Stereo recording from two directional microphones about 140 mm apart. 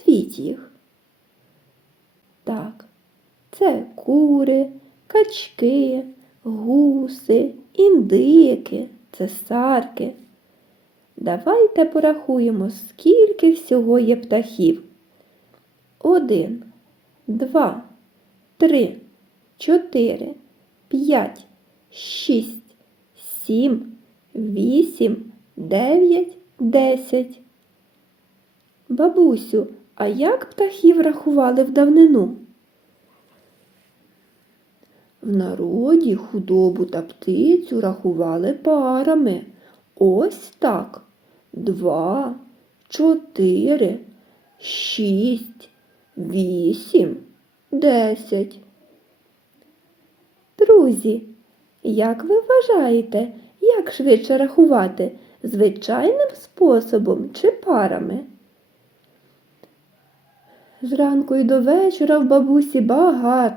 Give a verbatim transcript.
Назвіть їх. Так, це кури, качки, гуси, індики, цесарки. Давайте порахуємо, скільки всього є птахів. Один, два, три, чотири, п'ять, шість, сім, вісім, дев'ять, десять. Бабусю, а як птахів рахували в давнину? В народі худобу та птицю рахували парами. Ось так. Два, чотири, шість, вісім, десять. Друзі, як ви вважаєте, як швидше рахувати? Звичайним способом чи парами? Зранку і до вечора в бабусі багато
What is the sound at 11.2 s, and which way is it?
Speech, 35° right (ahead or behind).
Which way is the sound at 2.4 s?
35° right (ahead or behind).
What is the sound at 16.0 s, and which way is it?
A woman's voice, 30° right (ahead or behind).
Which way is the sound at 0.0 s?
35° right (ahead or behind).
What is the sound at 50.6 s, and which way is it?
Speech, 30° right (ahead or behind).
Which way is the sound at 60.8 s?
30° right (ahead or behind).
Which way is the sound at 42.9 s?
30° right (ahead or behind).